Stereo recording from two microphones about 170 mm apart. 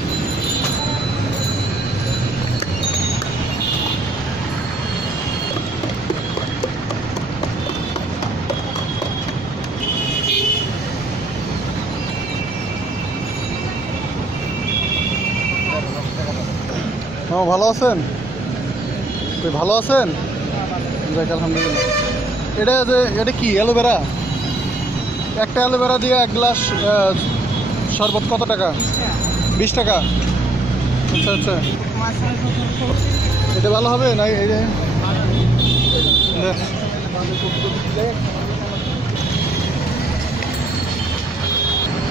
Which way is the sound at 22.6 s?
10° left (ahead or behind).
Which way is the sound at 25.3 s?
10° left (ahead or behind).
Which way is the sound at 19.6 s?
10° left (ahead or behind).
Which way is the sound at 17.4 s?
20° left (ahead or behind).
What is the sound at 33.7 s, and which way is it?
Speech, 15° left (ahead or behind).